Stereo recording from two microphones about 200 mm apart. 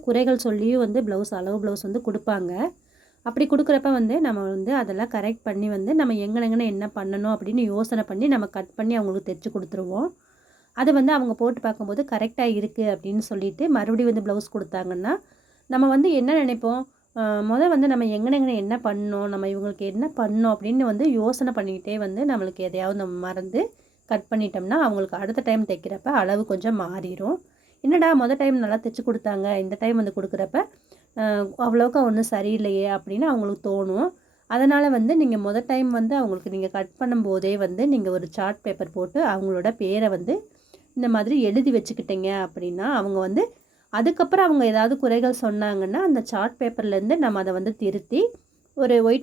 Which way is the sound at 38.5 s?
5° right (ahead or behind).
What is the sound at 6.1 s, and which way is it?
Speech, 15° left (ahead or behind).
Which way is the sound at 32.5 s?
30° right (ahead or behind).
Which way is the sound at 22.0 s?
5° right (ahead or behind).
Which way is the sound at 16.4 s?
Centre (ahead or behind).